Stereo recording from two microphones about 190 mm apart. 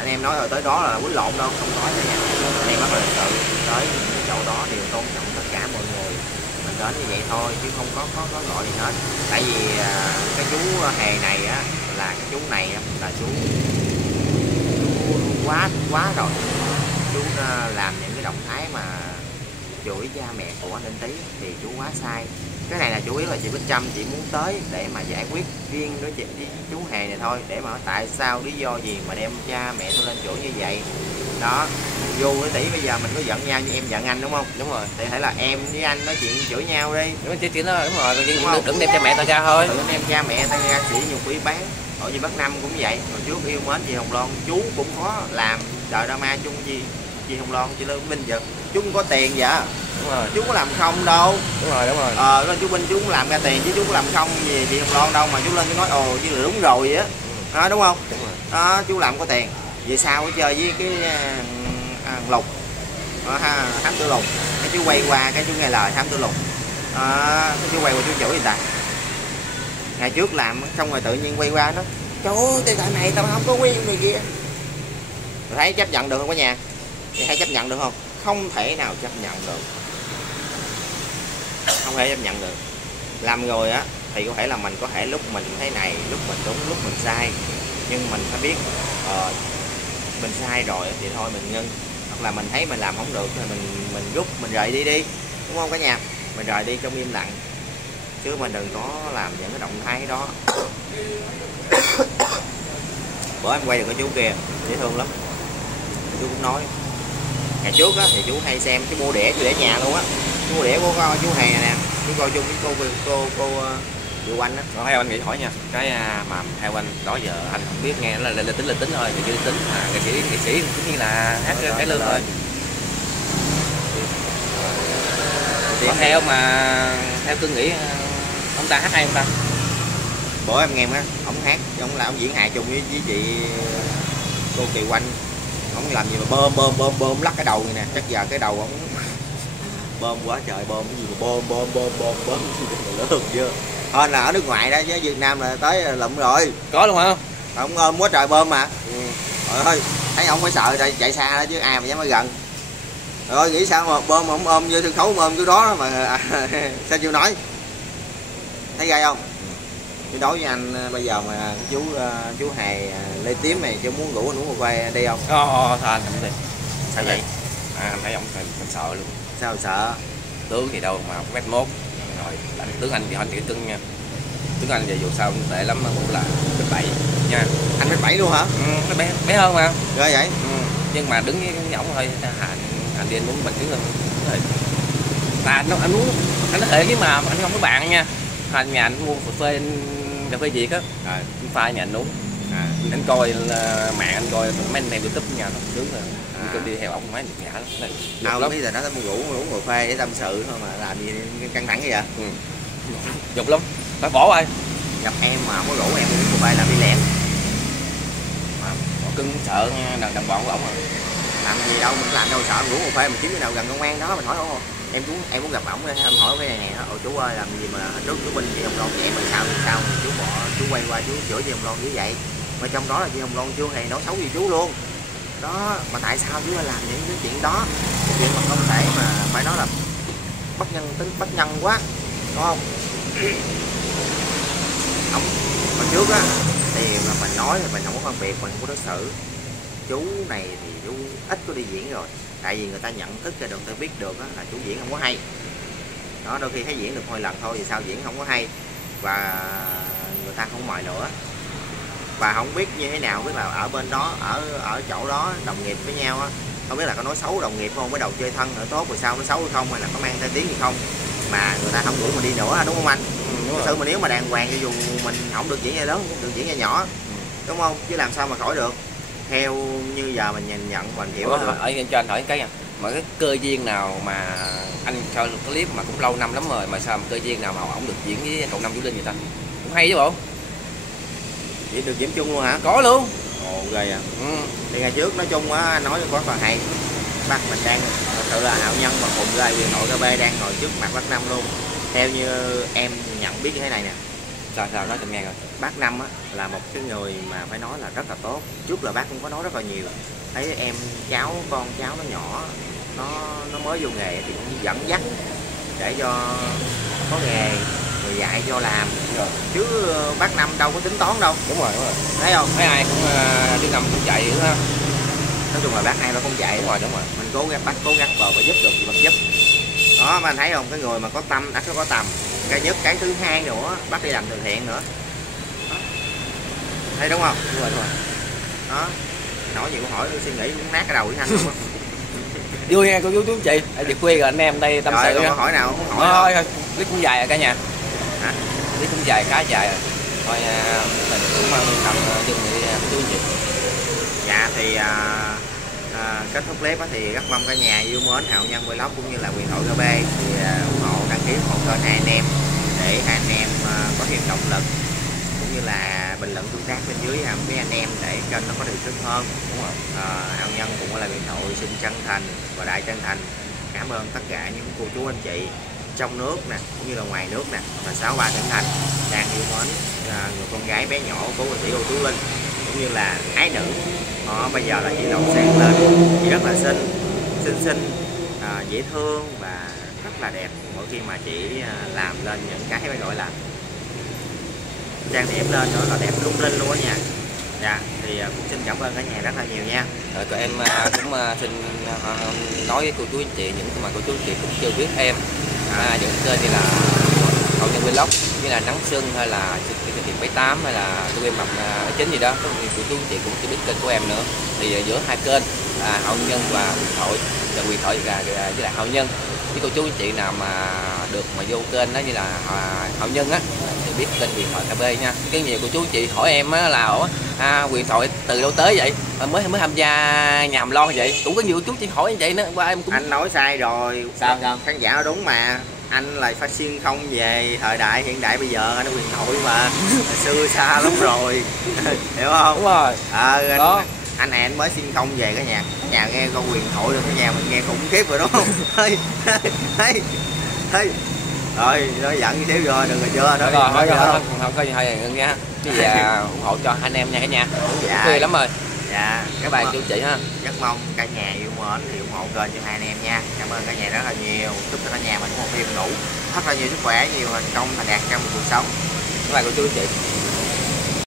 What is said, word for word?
Anh em nói rồi tới đó là quýnh lộn đâu, không nói nha. Anh em rất là lịch sự, tới những cái chỗ đó đều tôn trọng tất cả mọi người. Mình đến như vậy thôi chứ không có có, có gọi gì hết. Tại vì à, cái chú hề này á, là cái chú này á, là chú chú quá quá rồi. Chú làm những cái động thái mà chửi cha mẹ của anh Linh Tý thì chú quá sai. Cái này là chủ yếu là chị Bích Trâm chỉ muốn tới để mà giải quyết riêng với chị với chú hề này thôi, để mà tại sao lý do gì mà đem cha mẹ tôi lên chửi như vậy đó. Dù với tỷ bây giờ mình có giận nhau như em giận anh đúng không? Đúng rồi. Thì thể là em với anh nói chuyện chửi nhau đi. Đúng rồi, chuyện đó đúng rồi, nhưng đúng không? Đừng đem cha mẹ tao ra thôi. Đừng đem cha mẹ tao ra sĩ nhục ủy bán. Ở như Bắc Nam cũng vậy. Hồi trước yêu mến chị Hồng Loan, chú cũng có làm đời drama chung gì chị Hồng Loan, chị Lương Minh Dật, chú cũng có tiền vậy. Đúng rồi. Chú có làm không đâu. Đúng rồi, đúng rồi. Ờ, chú Minh chú cũng làm ra tiền chứ chú có làm không gì chị Hồng Loan đâu mà chú lên chú nói ồ như là đúng rồi vậy á. Ừ. Đó, đúng không? Đúng rồi. Đó, chú làm có tiền. Vậy sao có chơi với cái à, Lục đó, ha, Thám Tử Lục, cái chú quay qua cái chú nghe lời Thám Tử Lục đó, cái chú quay qua chú chửi người ta ngày trước làm xong rồi tự nhiên quay qua nó trời ơi tại này tao không có nguyên người kia. Rồi thấy chấp nhận được không cả nhà? Thì thấy chấp nhận được không? Không thể nào chấp nhận được, không thể chấp nhận được. Làm rồi á thì có thể là mình có thể lúc mình thế này, lúc mình đúng, lúc mình sai, nhưng mình phải biết uh, mình sai rồi thì thôi mình ngưng, hoặc là mình thấy mình làm không được thì mình mình rút, mình rời đi đi, đúng không cả nhà? Mình rời đi trong im lặng chứ mình đừng có làm những cái động thái đó. Bữa em quay được cái chú kia dễ thương lắm, chú cũng nói ngày trước á thì chú hay xem cái mua đĩa chú để nhà luôn á, chú mua đĩa của chú Hề nè, chú coi chung với cô cô cô Diệu Anh á. Rồi theo anh nghĩ hỏi nha, cái mà theo anh đó giờ anh không biết nghe nó là lên tính lên tính thôi, thì chưa tính mà nghệ sĩ nghệ sĩ cũng như là hát cái lương thôi. Còn theo mà theo tôi nghĩ ông ta hát hay không ta? Bữa em nghe á, ông hát chứ ông là ông diễn hài chung với, với chị cô Kỳ Oanh, ông làm gì mà bơm bơm bơm bơm lắc cái đầu này nè, chắc giờ cái đầu ông bơm quá trời, bơm cái gì mà bơm bơm bơm bơm bơm lớn chưa? Thôi là ở nước ngoài đó chứ Việt Nam là tới lụm rồi. Có luôn hả? Ông ôm quá trời bơm mà. Ừ. Trời ơi, thấy ông phải sợ rồi chạy xa đó chứ ai mà dám ở gần. Rồi nghĩ sao mà bơm ông ôm vô sân khấu ôm cái đó mà à, sao chưa nói? Thấy gai không? Chứ đối với anh bây giờ mà chú uh, chú Hề uh, Lê Tím này chú muốn rủ anh uống một quay đi không? Ồ, oh, thôi anh không đi. Sao vậy? À, anh thấy ông mình sợ luôn. Sao sợ? Tướng gì đâu mà mét mốt. Rồi, anh, tướng anh thì anh chỉ tướng nha. Tướng anh thì dù sao tệ lắm cũng là mét bảy nha. Anh mét bảy luôn hả? Ừ, bé bé hơn mà. Rồi vậy? Ừ. Nhưng mà đứng với cái ổng thôi, anh anh đi anh muốn mình tướng hơn. Và anh anh muốn anh nói thể cái mà anh không có bạn nha. Anh nhà anh mua cà phê cà phê Việt á, rồi anh pha nhà anh uống. À, anh coi là mạng anh coi mấy anh em YouTube nhà nó tướng rồi. À. Tôi đi theo ông mấy nhã lắm. Nào biết là nó mua rủ uống cà phê để tâm sự thôi mà làm gì căng thẳng vậy? Ừ. Dục lắm. Phải bỏ rồi. Gặp em mà không có rủ em uống cà phê làm đi lẹn. Mà cưng sợ đàn đồng bọn của ổng rồi. Làm gì đâu mình làm đâu sợ uống cà phê mình kiếm cái nào gần công an đó mình hỏi ổng em muốn em muốn gặp ổng em hỏi cái này nè, ồ chú ơi làm gì mà trước chú Binh chị Hồng Loan chị em mà sao sao chú bỏ chú quay qua chú chửi chị Hồng Loan như vậy, mà trong đó là chị Hồng Loan chưa hề nói xấu gì chú luôn đó, mà tại sao chú lại làm những cái chuyện đó, cái chuyện mà không thể mà phải nói là bất nhân tính bất nhân quá đúng không? Ông hồi trước á thì mà mình nói thì mình không có phân biệt, mình không có đối xử. Chú này thì chú ít có đi diễn rồi, tại vì người ta nhận thức ra được, người ta biết được là chú diễn không có hay đó, đôi khi thấy diễn được hai lần thôi thì sao diễn không có hay. và người ta không mời nữa. Và không biết như thế nào, biết là ở bên đó, ở ở chỗ đó đồng nghiệp với nhau á, không biết là có nói xấu đồng nghiệp không, với đầu chơi thân ở tốt rồi sao, nó xấu hay không, hay là có mang tai tiếng gì không mà người ta không rủ mình đi nữa, đúng không anh? Ừ, thực sự mà nếu mà đàng hoàng, cho dù mình không được diễn vai lớn, cũng được diễn vai nhỏ, đúng không? Chứ làm sao mà khỏi được. Theo như giờ mình nhìn nhận mình hiểu. Ủa, được. Ở cho anh hỏi cái nha, mà cái cơ duyên nào mà anh cho clip mà cũng lâu năm lắm rồi mà sao mà cơ duyên nào mà ổng được diễn với cậu Năm Vũ Linh vậy ta? Cũng hay chứ bộ. Vậy được diễn chung luôn hả? Có luôn. Ồ ghê à. Ừ. Thì ngày trước nói chung á, anh nói có phần hay. Bác mình đang thật sự là hảo nhân mà cùng gai quyền nội ca bê đang ngồi trước mặt bác Năm luôn. Theo như em nhận biết như thế này nè. Sao sao nói cho nghe rồi. Bác Năm á là một cái người mà phải nói là rất là tốt. Trước là bác cũng có nói rất là nhiều. Thấy em cháu con cháu nó nhỏ, nó nó mới vô nghề thì cũng dẫn dắt để cho có nghề rồi dạy cho làm rồi. Chứ bác Năm đâu có tính toán đâu. Đúng rồi, đúng rồi. Thấy không? Thấy ai cũng uh, đứa Năm cũng chạy nữa ha. Nói chung là bác ai mà không chạy. Đúng rồi, đúng rồi. Mình cố gắng, bác cố gắng vào và giúp được thì bác giúp. Đó, mà anh thấy không? Cái người mà có tâm, ác có tầm. Cái nhất, cái thứ hai nữa, bác đi làm từ thiện nữa. Đó. Thấy đúng không? Đúng rồi, đúng rồi. Đó. Nói gì cũng hỏi, suy nghĩ cũng nát cái đầu với anh luôn. Vui nha cô chú chú chị. Ở Việt khuya rồi anh em đây tâm sự. Có hỏi nào không? Hỏi thôi, thôi. Clip cũng dài rồi cả nhà. Hả? Clip cũng dài, khá dài rồi. Thôi mình cũng mang tầm dừng để chú chị. Dạ thì à, à, kết thúc clip thì rất mong cả nhà yêu mến Hạo Nhân Vlog cũng như là Quyền Thoại ca bê thì à, ủng hộ đăng ký ủng hộ kênh hai anh em để hai anh em à, có thêm động lực, cũng như là bình luận tương tác bên dưới với anh em để kênh nó có điều sức hơn. Đúng rồi. À, Hạo Nhân cũng là Quyền Thoại xin chân thành và đại chân thành cảm ơn tất cả những cô chú anh chị trong nước nè cũng như là ngoài nước nè và sáu ba tỉnh thành đang yêu mến à, người con gái bé nhỏ của cô tỷ Ô Tú Linh cũng như là ái nữ. Họ bây giờ là chị đầu sáng lên, chị rất là xinh, xinh xinh, à, dễ thương và rất là đẹp. Mỗi khi mà chị à, làm lên những cái phải gọi là trang điểm lên nữa là đẹp lung linh luôn á nha. Dạ thì à, cũng xin cảm ơn cả nhà rất là nhiều nha. Rồi tụi em à, cũng à, xin à, nói với cô chú anh chị những mà cô chú anh chị cũng chưa biết em à, những kênh như là Hạo Nhân Vlog như là Nắng Xuân hay là Thực Hiện bảy tám hay là tôi em mập chính gì đó, có cô chú chị cũng chưa biết kênh của em nữa. Thì giữa hai kênh là Hạo Nhân và Quyền Thoại và Quyền Thoại và với lại Hạo Nhân, với cô chú anh chị nào mà được mà vô kênh đó như là Hạo Nhân á thì biết kênh Quyền Thoại ca bê nha. Cái nhiều cô chú anh chị hỏi em á là à, Quyền Thoại từ đâu tới vậy mới mới tham gia nhàm lon vậy, cũng có nhiều cô chú chị hỏi như vậy nữa. Qua em cũng anh nói sai rồi. Sao sao khán giả nói đúng mà. Anh là phát xuyên không về thời đại hiện đại bây giờ, anh Quyền Thoại mà xưa xa lắm rồi. Hiểu không? Đúng rồi. À, anh, đó. Anh này anh mới xuyên không về cả nhà. Cả nhà nghe con Quyền Thoại được, cả nhà mình nghe khủng khiếp rồi đúng không? Thấy thấy thấy rồi nó giận như xíu rồi, đừng rồi chưa đó. Rồi thôi không không có gì hay ngưng nha. Bây giờ ủng hộ cho anh em nha cả nhà. Dạ. Khuya lắm rồi. Dạ, các bạn chú chị ha. Rất mong cả nhà yêu mến thì ủng hộ kênh cho hai anh em nha. Cảm ơn cả nhà rất là nhiều. Chúc cho cả nhà mình có một đêm ngủ thật là nhiều sức khỏe, nhiều thành công thành đạt trong cuộc sống. Các bạn cô chú chị.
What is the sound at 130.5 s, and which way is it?
Speech, 20° right (ahead or behind).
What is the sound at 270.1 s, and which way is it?
Speech, 10° left (ahead or behind).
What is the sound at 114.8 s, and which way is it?
Speech, 5° left (ahead or behind).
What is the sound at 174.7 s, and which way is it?
Speech, 5° left (ahead or behind).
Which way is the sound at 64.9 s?
15° right (ahead or behind).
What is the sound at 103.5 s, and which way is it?
Speech, 10° right (ahead or behind).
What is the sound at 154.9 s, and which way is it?
Speech, 5° left (ahead or behind).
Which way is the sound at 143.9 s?
15° right (ahead or behind).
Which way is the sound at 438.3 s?
10° left (ahead or behind).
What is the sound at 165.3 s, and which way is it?
Speech, 5° left (ahead or behind).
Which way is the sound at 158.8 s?
15° right (ahead or behind).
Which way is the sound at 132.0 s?
20° right (ahead or behind).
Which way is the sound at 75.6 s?
15° right (ahead or behind).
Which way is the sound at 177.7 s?
15° right (ahead or behind).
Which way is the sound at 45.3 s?
5° right (ahead or behind).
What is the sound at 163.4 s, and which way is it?
Speech, 15° right (ahead or behind).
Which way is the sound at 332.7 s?
5° left (ahead or behind).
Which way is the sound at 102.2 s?
20° right (ahead or behind).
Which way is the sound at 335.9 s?
5° left (ahead or behind).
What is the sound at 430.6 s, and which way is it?
Speech, 5° left (ahead or behind).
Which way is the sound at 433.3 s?
10° right (ahead or behind).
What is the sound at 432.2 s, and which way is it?
Speech, 10° right (ahead or behind).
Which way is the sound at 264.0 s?
5° left (ahead or behind).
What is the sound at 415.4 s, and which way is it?
Speech, centre (ahead or behind).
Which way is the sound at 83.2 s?
15° right (ahead or behind).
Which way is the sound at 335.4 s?
10° right (ahead or behind).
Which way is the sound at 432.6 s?
10° left (ahead or behind).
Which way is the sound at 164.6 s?
15° right (ahead or behind).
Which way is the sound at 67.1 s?
10° right (ahead or behind).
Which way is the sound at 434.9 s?
15° right (ahead or behind).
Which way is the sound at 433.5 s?
5° left (ahead or behind).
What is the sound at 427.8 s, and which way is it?
Speech, 10° left (ahead or behind).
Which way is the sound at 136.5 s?
15° right (ahead or behind).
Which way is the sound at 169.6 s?
10° left (ahead or behind).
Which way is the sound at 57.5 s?
10° right (ahead or behind).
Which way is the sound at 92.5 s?
15° right (ahead or behind).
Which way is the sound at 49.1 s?
10° right (ahead or behind).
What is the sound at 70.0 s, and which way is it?
Speech, 10° right (ahead or behind).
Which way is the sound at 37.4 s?
Centre (ahead or behind).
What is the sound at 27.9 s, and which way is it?
Speech, 10° right (ahead or behind).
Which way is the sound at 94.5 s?
10° right (ahead or behind).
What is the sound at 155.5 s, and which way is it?
Speech, 15° right (ahead or behind).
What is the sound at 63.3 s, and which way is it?
Speech, 15° right (ahead or behind).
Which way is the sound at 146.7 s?
5° left (ahead or behind).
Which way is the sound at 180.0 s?
15° right (ahead or behind).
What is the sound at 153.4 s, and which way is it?
Speech, 15° right (ahead or behind).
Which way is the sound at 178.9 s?
Centre (ahead or behind).